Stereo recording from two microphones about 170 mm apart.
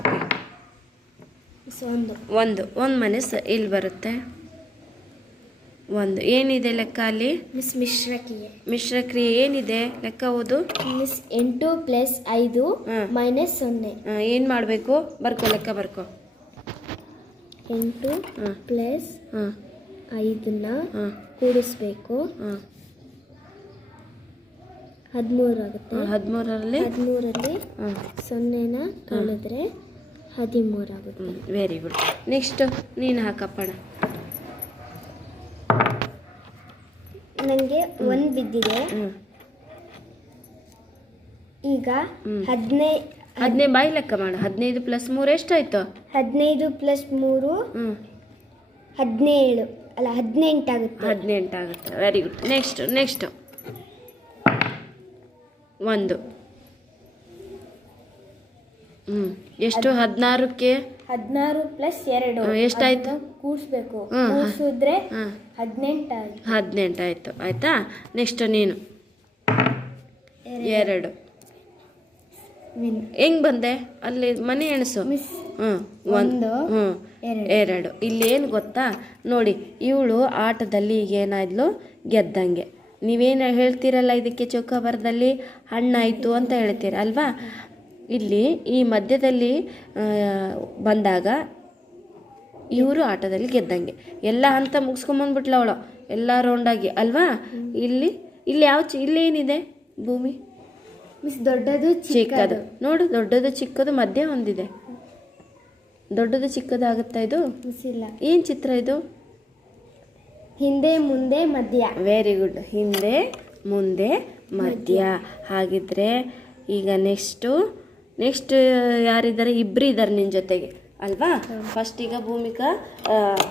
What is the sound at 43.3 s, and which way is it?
A woman's voice, 5° left (ahead or behind).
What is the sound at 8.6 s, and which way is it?
A woman's voice, 5° left (ahead or behind).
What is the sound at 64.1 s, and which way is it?
A woman's voice, centre (ahead or behind).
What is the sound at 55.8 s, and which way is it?
A woman's voice, 5° left (ahead or behind).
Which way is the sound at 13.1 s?
30° left (ahead or behind).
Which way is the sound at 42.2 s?
10° left (ahead or behind).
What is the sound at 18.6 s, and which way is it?
A woman's voice, 35° left (ahead or behind).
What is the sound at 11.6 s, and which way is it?
A woman's voice, 30° left (ahead or behind).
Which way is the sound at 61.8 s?
35° right (ahead or behind).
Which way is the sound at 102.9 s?
10° left (ahead or behind).